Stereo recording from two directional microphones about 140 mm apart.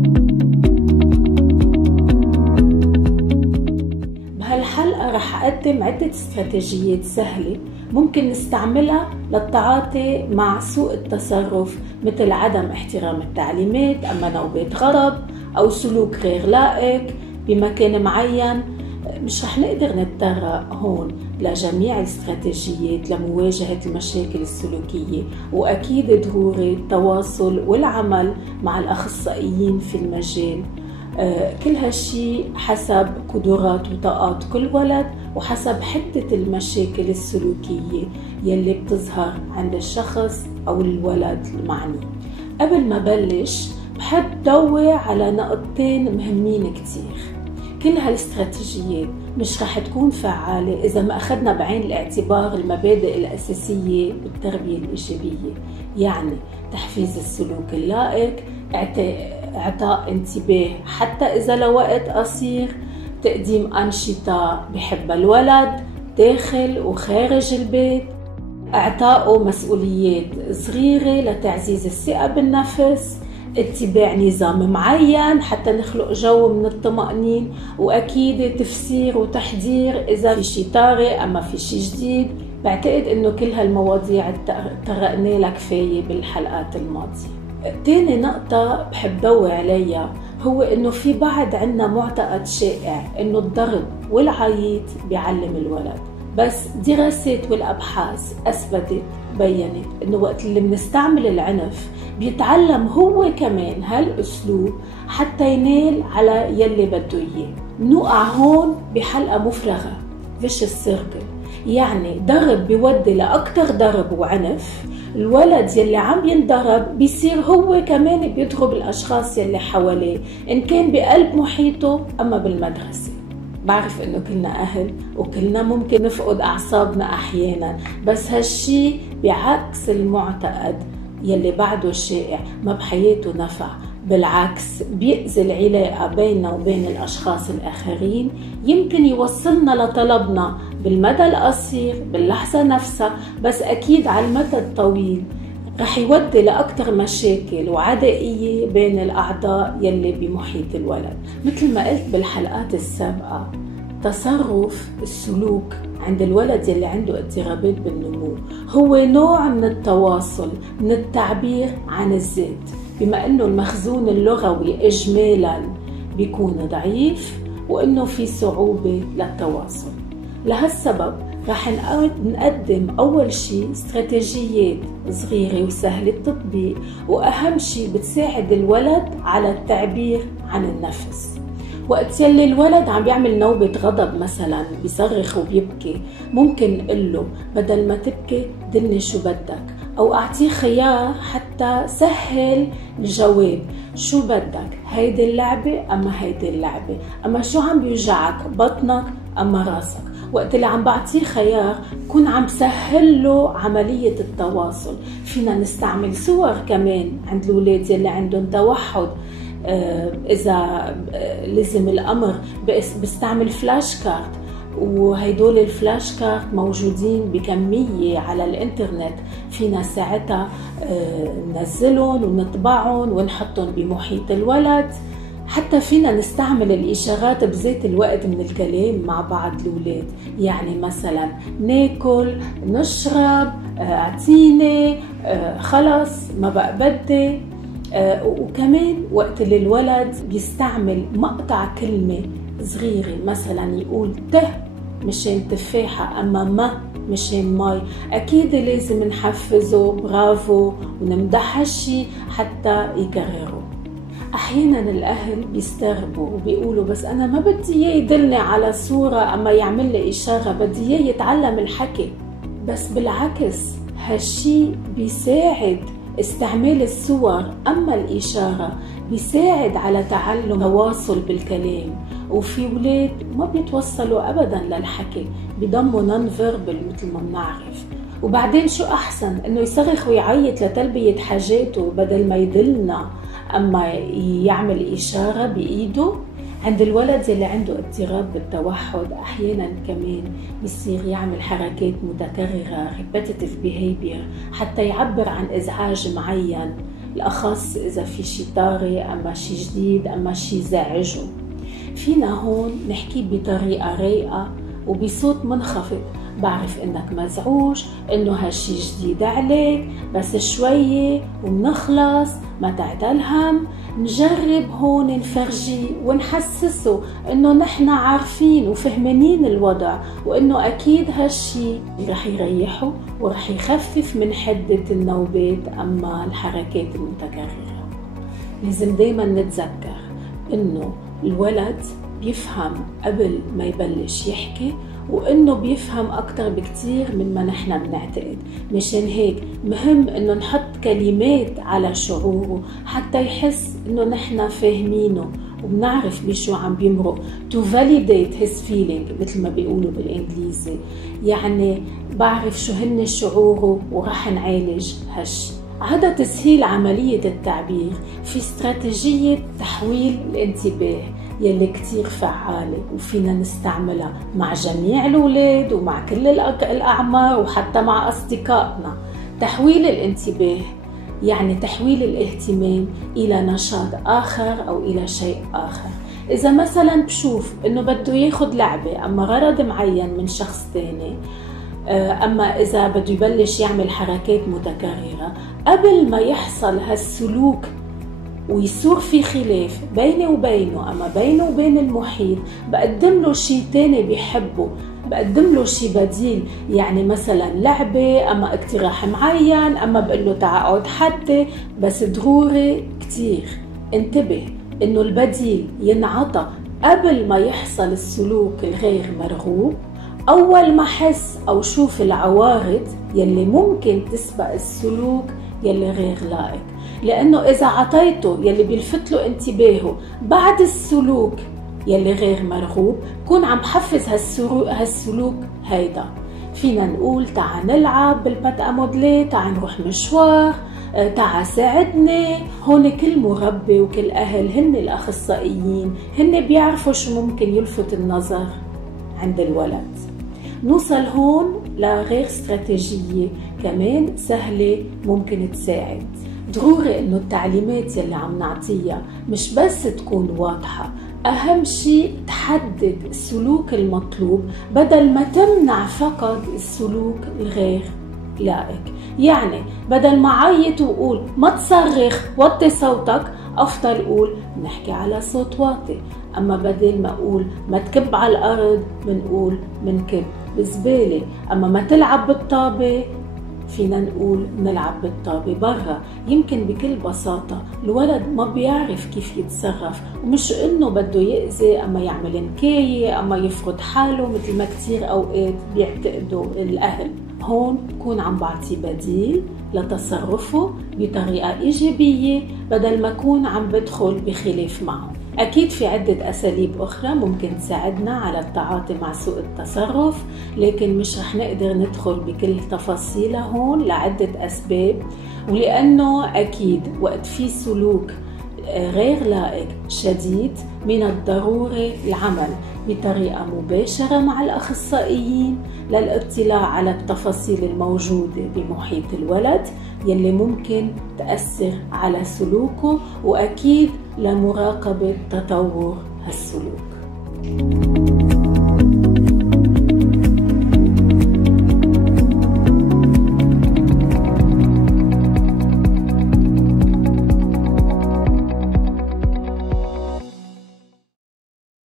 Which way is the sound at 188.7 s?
40° right (ahead or behind).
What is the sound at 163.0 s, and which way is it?
Speech, 40° right (ahead or behind).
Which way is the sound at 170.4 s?
45° right (ahead or behind).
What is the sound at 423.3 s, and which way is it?
A woman's voice, 40° right (ahead or behind).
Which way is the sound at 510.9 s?
45° right (ahead or behind).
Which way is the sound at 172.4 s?
45° right (ahead or behind).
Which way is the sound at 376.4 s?
40° right (ahead or behind).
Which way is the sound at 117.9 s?
45° right (ahead or behind).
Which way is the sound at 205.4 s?
50° right (ahead or behind).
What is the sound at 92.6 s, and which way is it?
A woman's voice, 40° right (ahead or behind).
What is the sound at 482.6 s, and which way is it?
A woman's voice, 45° right (ahead or behind).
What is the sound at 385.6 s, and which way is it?
A woman's voice, 40° right (ahead or behind).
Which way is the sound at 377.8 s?
40° right (ahead or behind).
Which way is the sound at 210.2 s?
45° right (ahead or behind).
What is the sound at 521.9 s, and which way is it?
Speech, 45° right (ahead or behind).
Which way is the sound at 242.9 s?
45° right (ahead or behind).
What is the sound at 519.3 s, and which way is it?
Speech, 40° right (ahead or behind).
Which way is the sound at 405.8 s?
40° right (ahead or behind).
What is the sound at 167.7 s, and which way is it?
A woman's voice, 45° right (ahead or behind).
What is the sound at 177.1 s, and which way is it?
A woman's voice, 50° right (ahead or behind).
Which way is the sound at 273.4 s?
45° right (ahead or behind).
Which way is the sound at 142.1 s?
45° right (ahead or behind).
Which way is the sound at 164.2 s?
45° right (ahead or behind).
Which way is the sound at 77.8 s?
45° right (ahead or behind).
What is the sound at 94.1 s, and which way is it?
A woman's voice, 40° right (ahead or behind).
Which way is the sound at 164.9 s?
45° right (ahead or behind).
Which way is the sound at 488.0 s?
40° right (ahead or behind).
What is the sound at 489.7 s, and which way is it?
A woman's voice, 45° right (ahead or behind).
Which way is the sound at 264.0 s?
40° right (ahead or behind).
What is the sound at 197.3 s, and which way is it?
A woman's voice, 40° right (ahead or behind).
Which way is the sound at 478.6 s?
40° right (ahead or behind).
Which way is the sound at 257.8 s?
40° right (ahead or behind).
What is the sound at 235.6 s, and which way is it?
A woman's voice, 40° right (ahead or behind).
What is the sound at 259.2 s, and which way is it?
A woman's voice, 40° right (ahead or behind).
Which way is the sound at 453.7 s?
40° right (ahead or behind).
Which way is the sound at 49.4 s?
Centre (ahead or behind).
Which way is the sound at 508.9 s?
45° right (ahead or behind).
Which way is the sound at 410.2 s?
40° right (ahead or behind).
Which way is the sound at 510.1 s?
35° right (ahead or behind).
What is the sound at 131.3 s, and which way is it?
A woman's voice, 45° right (ahead or behind).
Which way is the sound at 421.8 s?
40° right (ahead or behind).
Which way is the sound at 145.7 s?
45° right (ahead or behind).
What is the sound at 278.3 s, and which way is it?
A woman's voice, 45° right (ahead or behind).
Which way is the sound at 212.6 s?
45° right (ahead or behind).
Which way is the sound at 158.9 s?
45° right (ahead or behind).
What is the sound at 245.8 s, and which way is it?
A woman's voice, 45° right (ahead or behind).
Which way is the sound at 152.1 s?
40° right (ahead or behind).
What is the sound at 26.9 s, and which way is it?
Speech, 45° right (ahead or behind).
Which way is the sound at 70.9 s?
45° right (ahead or behind).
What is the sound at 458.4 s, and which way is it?
A woman's voice, 40° right (ahead or behind).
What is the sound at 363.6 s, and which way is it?
A woman's voice, 40° right (ahead or behind).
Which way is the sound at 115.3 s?
45° right (ahead or behind).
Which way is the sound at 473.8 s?
40° right (ahead or behind).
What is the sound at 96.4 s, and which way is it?
A woman's voice, 45° right (ahead or behind).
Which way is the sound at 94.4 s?
40° right (ahead or behind).